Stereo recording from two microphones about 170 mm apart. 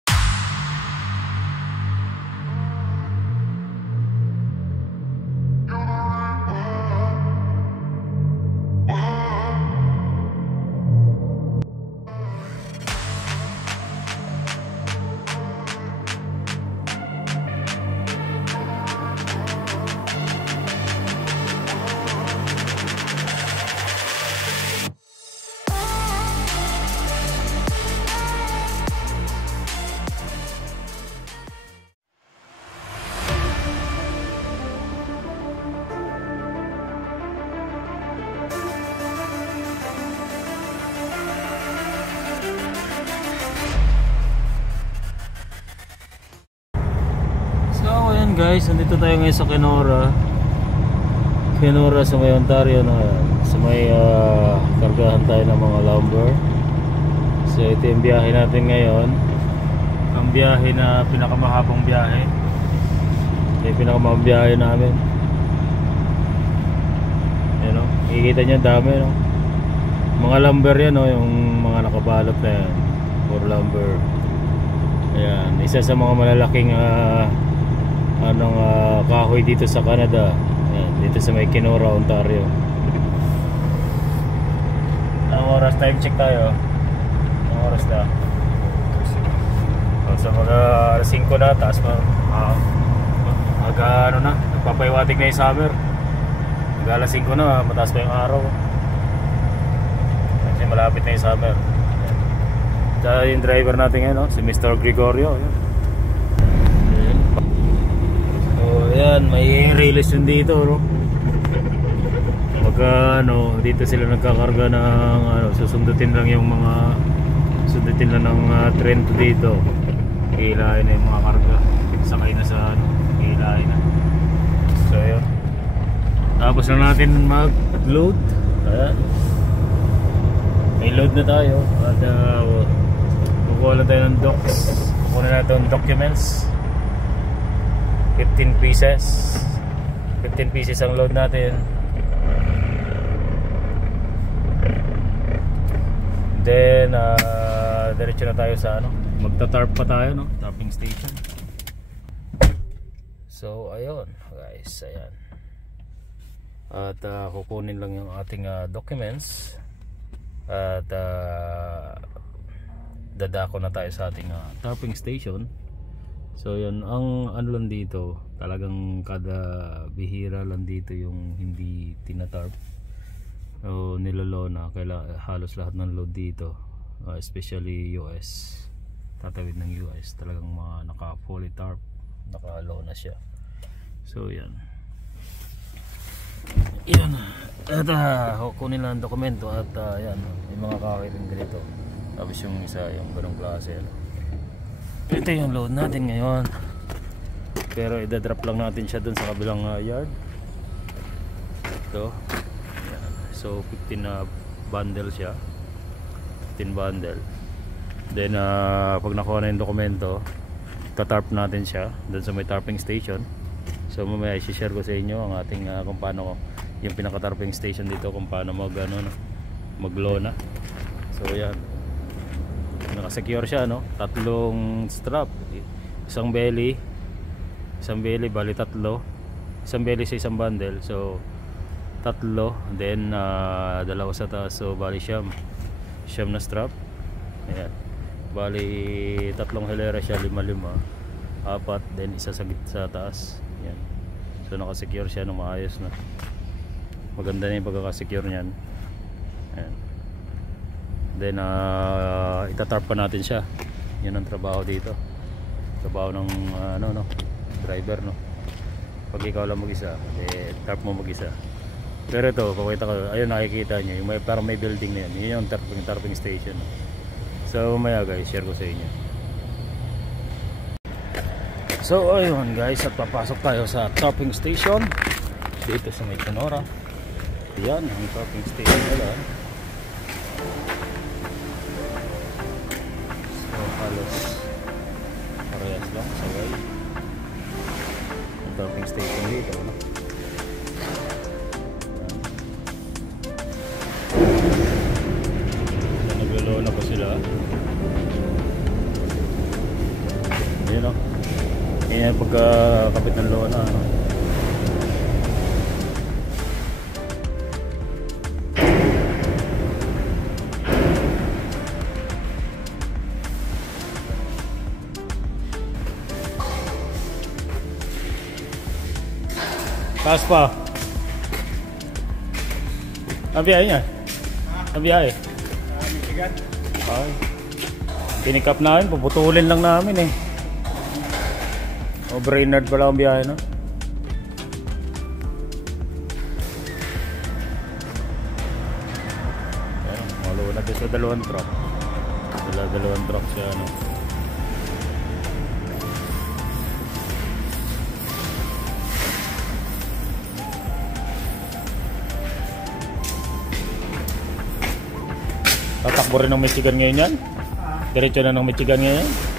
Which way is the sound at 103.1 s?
10° right (ahead or behind).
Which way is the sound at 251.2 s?
15° right (ahead or behind).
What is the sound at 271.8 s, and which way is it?
Speech, 15° right (ahead or behind).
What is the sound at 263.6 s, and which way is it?
Speech, 20° right (ahead or behind).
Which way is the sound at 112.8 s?
10° right (ahead or behind).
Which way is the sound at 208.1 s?
25° right (ahead or behind).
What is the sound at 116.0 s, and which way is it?
Speech, 5° right (ahead or behind).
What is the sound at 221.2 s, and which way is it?
Speech, 5° right (ahead or behind).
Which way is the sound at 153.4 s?
15° right (ahead or behind).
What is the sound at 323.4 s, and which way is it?
Speech, 25° right (ahead or behind).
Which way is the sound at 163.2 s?
5° right (ahead or behind).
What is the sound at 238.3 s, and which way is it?
Speech, 5° right (ahead or behind).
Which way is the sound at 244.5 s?
10° right (ahead or behind).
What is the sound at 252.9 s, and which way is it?
Speech, 30° right (ahead or behind).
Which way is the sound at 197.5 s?
5° right (ahead or behind).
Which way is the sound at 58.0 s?
5° right (ahead or behind).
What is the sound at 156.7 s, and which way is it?
Speech, 20° right (ahead or behind).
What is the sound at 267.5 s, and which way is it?
Speech, 20° right (ahead or behind).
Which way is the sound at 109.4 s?
20° right (ahead or behind).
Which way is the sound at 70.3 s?
5° right (ahead or behind).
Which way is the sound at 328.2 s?
30° right (ahead or behind).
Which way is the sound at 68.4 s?
5° right (ahead or behind).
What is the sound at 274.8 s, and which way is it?
Speech, 5° right (ahead or behind).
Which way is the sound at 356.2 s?
30° right (ahead or behind).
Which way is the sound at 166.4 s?
35° right (ahead or behind).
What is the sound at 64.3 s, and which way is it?
Speech, centre (ahead or behind).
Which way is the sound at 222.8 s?
5° right (ahead or behind).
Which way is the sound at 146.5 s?
20° right (ahead or behind).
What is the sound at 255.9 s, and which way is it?
Speech, 10° right (ahead or behind).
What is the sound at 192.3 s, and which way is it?
Speech, 15° right (ahead or behind).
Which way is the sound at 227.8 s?
5° right (ahead or behind).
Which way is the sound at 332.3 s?
15° right (ahead or behind).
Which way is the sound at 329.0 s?
15° right (ahead or behind).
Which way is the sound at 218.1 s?
35° right (ahead or behind).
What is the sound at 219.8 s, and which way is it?
Speech, 45° right (ahead or behind).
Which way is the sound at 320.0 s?
30° right (ahead or behind).